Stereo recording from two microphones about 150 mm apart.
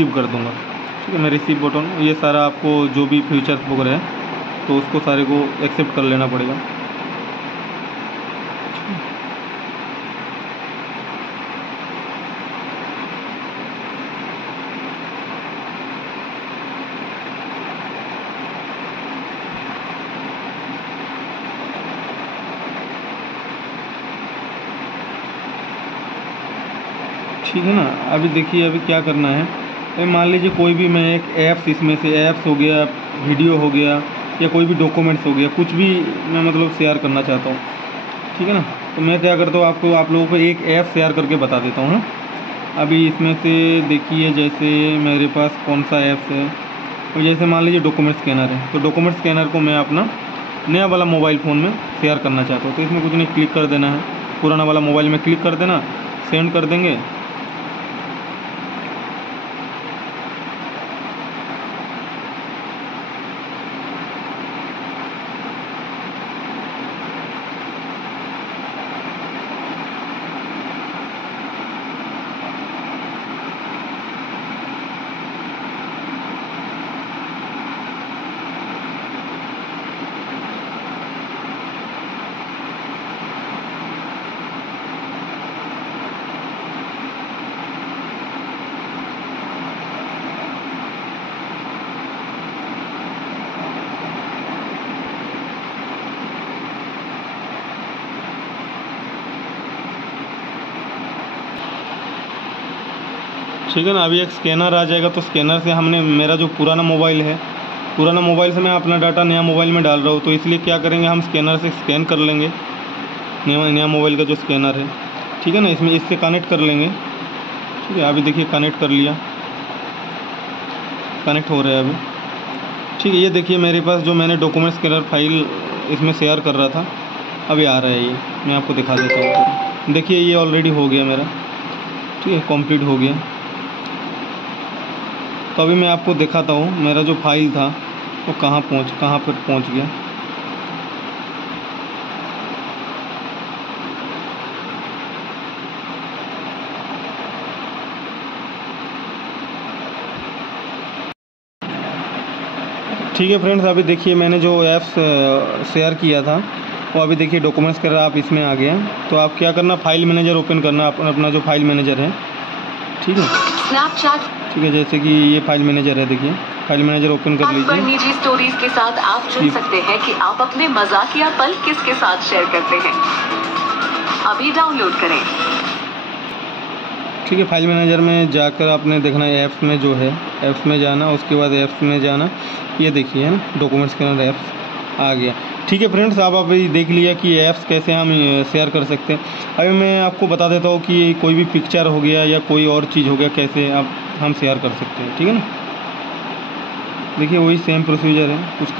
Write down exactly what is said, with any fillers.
Receive कर दूंगा। ठीक है, मैं रिसीव बटन, ये सारा आपको जो भी फीचर्स वगैरह है तो उसको सारे को एक्सेप्ट कर लेना पड़ेगा। ठीक है ना। अभी देखिए अभी क्या करना है, अभी मान लीजिए कोई भी मैं एक ऐप्स, इसमें से ऐप्स हो गया, वीडियो हो गया या कोई भी डॉक्यूमेंट्स हो गया, कुछ भी मैं मतलब शेयर करना चाहता हूँ। ठीक है ना, तो मैं क्या करता हूँ आपको आप लोगों को एक ऐप शेयर करके बता देता हूँ। अभी इसमें से देखिए जैसे मेरे पास कौन सा ऐप्स है, तो जैसे मान लीजिए डॉक्यूमेंट स्कैनर है, तो डॉक्यूमेंट स्कैनर को मैं अपना नया वाला मोबाइल फ़ोन में शेयर करना चाहता हूँ। तो इसमें कुछ नहीं, क्लिक कर देना है, पुराना वाला मोबाइल में क्लिक कर देना, सेंड कर देंगे। ठीक है ना, अभी एक स्कैनर आ जाएगा, तो स्कैनर से हमने मेरा जो पुराना मोबाइल है, पुराना मोबाइल से मैं अपना डाटा नया मोबाइल में डाल रहा हूँ, तो इसलिए क्या करेंगे हम स्कैनर से स्कैन कर लेंगे नया नया मोबाइल का जो स्कैनर है। ठीक है ना, इसमें इससे कनेक्ट कर लेंगे। ठीक है, अभी देखिए कनेक्ट कर लिया, कनेक्ट हो रहा है अभी। ठीक है, ये देखिए मेरे पास जो मैंने डॉक्यूमेंट स्कैनर फाइल इसमें शेयर कर रहा था अभी आ रहा है, ये मैं आपको दिखा देता हूँ। देखिए ये ऑलरेडी हो गया मेरा। ठीक है, कंप्लीट हो गया। तो अभी मैं आपको दिखाता हूँ मेरा जो फाइल था वो कहाँ पहुँच कहाँ पर पहुँच गया। ठीक है फ्रेंड्स, अभी देखिए मैंने जो ऐप्स शेयर किया था वो अभी देखिए डॉक्यूमेंट्स कर आप इसमें आ गया। तो आप क्या करना, फाइल मैनेजर ओपन करना, अपना जो फाइल मैनेजर है। ठीक है, स्नैपचैट। ठीक है, जैसे कि ये फाइल मैनेजर है, देखिए फाइल मैनेजर ओपन कर लीजिए। निजी स्टोरीज के साथ आप चुन सकते हैं कि आप अपने मजाकिया पल किसके साथ शेयर करते हैं। अभी डाउनलोड करें। ठीक है, फाइल मैनेजर में जाकर आपने देखना है ऐप्स में जो है, ऐप्स में जाना, उसके बाद ऐप्स में जाना। ये देखिए है ना, डॉक्यूमेंट्स के अंदर ऐप्स आ गया। ठीक है फ्रेंड्स, आप अभी देख लिया कि ऐप्स कैसे हम शेयर कर सकते हैं। अभी मैं आपको बता देता हूँ कि कोई भी पिक्चर हो गया या कोई और चीज़ हो गया कैसे आप हम शेयर कर सकते हैं। ठीक है ना, देखिए वही सेम प्रोसीजर है, कुछ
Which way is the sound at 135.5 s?
65° right (ahead or behind).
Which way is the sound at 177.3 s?
90° right.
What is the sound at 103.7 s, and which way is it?
Speech, 40° right (ahead or behind).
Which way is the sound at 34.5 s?
65° right (ahead or behind).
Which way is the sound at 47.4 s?
55° right (ahead or behind).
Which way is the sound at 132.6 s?
50° right (ahead or behind).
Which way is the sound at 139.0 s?
60° right (ahead or behind).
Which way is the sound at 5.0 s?
45° right (ahead or behind).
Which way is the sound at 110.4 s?
55° right (ahead or behind).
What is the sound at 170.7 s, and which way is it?
A woman's voice, 20° right (ahead or behind).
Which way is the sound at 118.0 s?
60° right (ahead or behind).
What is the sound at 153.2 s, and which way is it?
Speech, 70° right (ahead or behind).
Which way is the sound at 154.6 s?
85° right.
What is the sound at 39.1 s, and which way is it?
Speech, 60° right (ahead or behind).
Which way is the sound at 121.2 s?
50° right (ahead or behind).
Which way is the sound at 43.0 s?
55° right (ahead or behind).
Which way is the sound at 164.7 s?
80° right.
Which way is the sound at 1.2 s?
40° right (ahead or behind).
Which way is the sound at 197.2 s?
70° right (ahead or behind).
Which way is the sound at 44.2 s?
55° right (ahead or behind).